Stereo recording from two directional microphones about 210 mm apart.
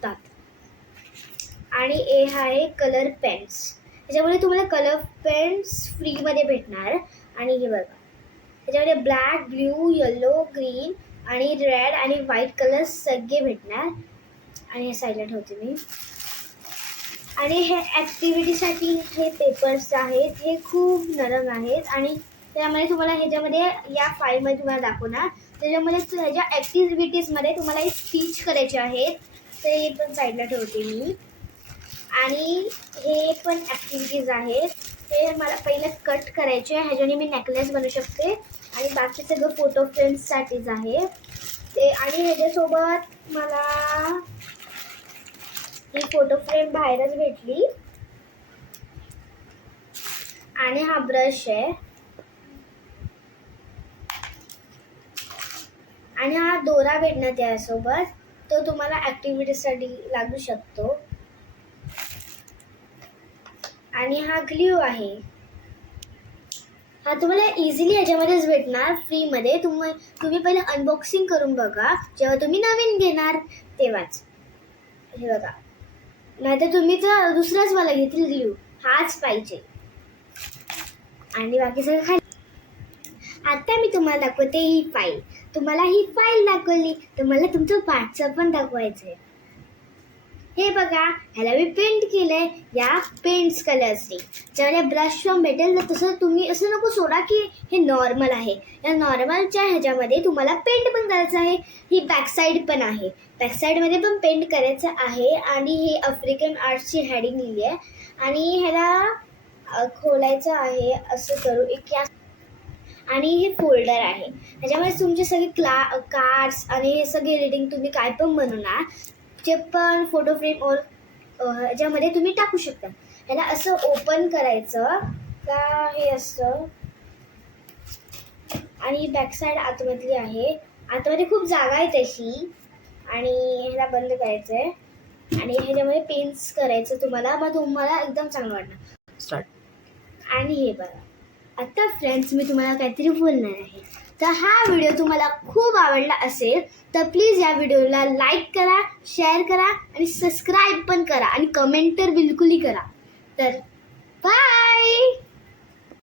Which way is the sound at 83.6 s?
20° left (ahead or behind).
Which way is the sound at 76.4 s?
15° left (ahead or behind).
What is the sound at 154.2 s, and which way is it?
Child singing, 15° left (ahead or behind).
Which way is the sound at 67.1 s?
20° left (ahead or behind).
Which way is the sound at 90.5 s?
10° left (ahead or behind).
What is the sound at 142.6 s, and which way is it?
A child's voice, 15° left (ahead or behind).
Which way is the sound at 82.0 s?
15° left (ahead or behind).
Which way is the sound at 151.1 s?
15° left (ahead or behind).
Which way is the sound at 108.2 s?
15° left (ahead or behind).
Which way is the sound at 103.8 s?
20° left (ahead or behind).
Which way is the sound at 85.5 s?
15° left (ahead or behind).